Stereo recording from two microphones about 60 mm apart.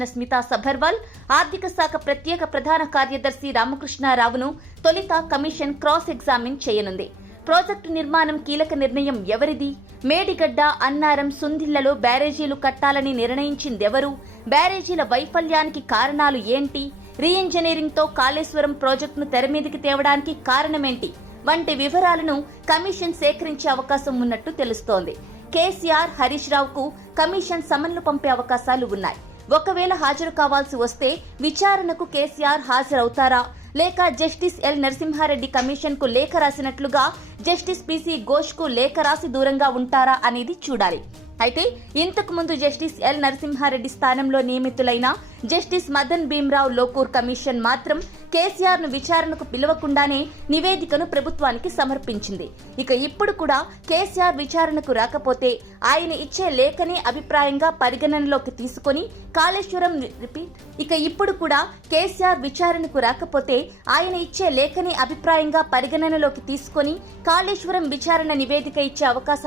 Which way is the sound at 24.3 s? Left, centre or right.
Right.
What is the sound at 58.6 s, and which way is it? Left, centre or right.
A woman's voice, right.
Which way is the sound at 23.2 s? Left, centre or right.
Right.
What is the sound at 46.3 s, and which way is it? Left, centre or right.
A woman's voice, right.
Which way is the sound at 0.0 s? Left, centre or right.
Right.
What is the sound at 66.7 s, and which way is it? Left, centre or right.
A woman's voice, right.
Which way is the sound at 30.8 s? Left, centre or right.
Right.